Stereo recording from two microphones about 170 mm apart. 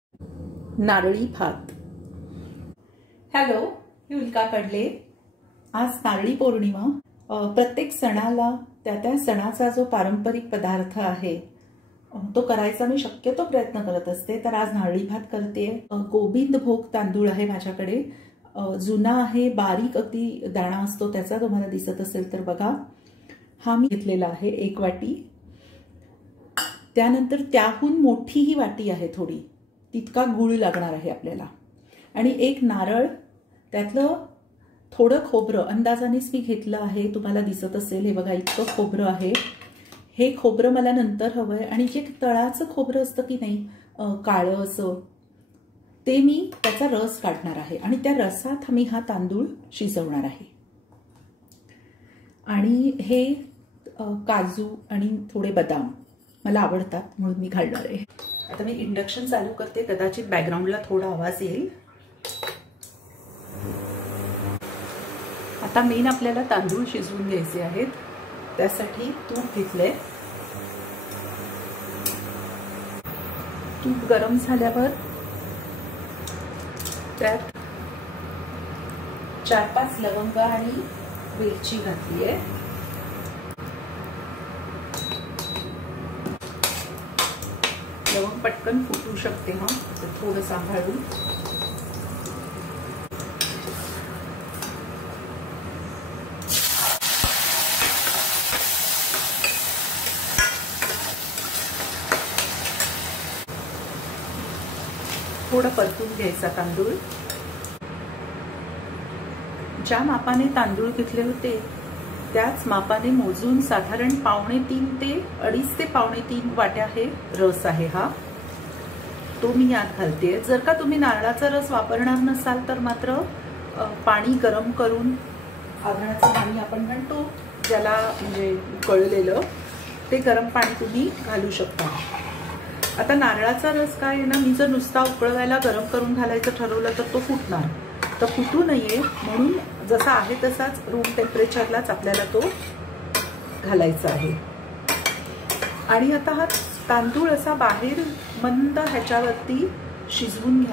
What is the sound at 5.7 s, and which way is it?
A woman's voice, 30° left (ahead or behind).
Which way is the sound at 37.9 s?
30° left (ahead or behind).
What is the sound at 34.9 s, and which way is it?
Speech, 30° left (ahead or behind).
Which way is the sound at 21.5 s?
25° left (ahead or behind).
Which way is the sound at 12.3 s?
25° left (ahead or behind).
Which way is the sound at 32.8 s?
30° left (ahead or behind).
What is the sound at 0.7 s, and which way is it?
A woman's voice, 25° right (ahead or behind).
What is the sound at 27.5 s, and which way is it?
A woman's voice, 35° left (ahead or behind).